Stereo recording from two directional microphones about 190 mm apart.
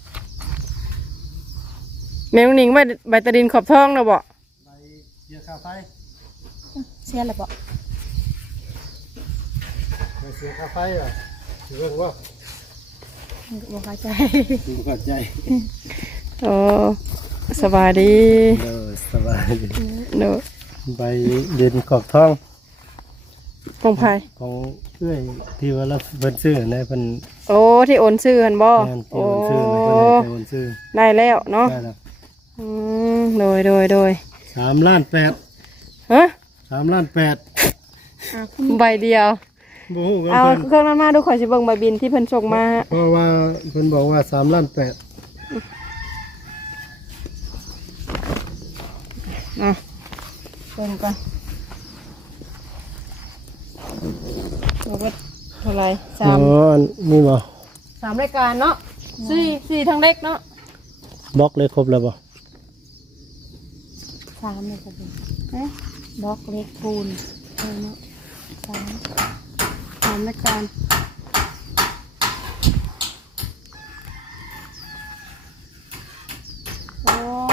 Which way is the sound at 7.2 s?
10° right (ahead or behind).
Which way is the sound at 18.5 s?
10° left (ahead or behind).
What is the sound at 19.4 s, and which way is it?
Speech, 10° left (ahead or behind).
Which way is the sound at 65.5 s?
10° right (ahead or behind).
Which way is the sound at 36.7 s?
55° left (ahead or behind).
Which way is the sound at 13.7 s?
10° right (ahead or behind).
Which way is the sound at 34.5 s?
65° left (ahead or behind).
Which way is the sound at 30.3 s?
15° left (ahead or behind).